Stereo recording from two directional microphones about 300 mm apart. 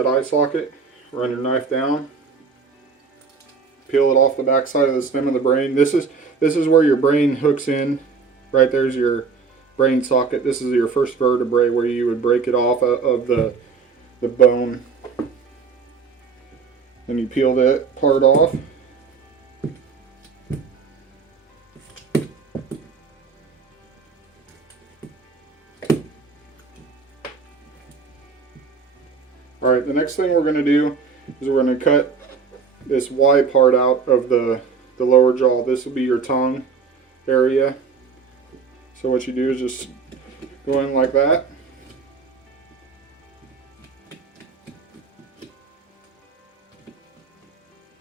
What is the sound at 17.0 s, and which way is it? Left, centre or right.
Speech, left.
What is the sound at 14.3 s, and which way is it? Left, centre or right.
Speech, left.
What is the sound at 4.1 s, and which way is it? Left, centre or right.
Speech, left.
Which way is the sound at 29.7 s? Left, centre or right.
Left.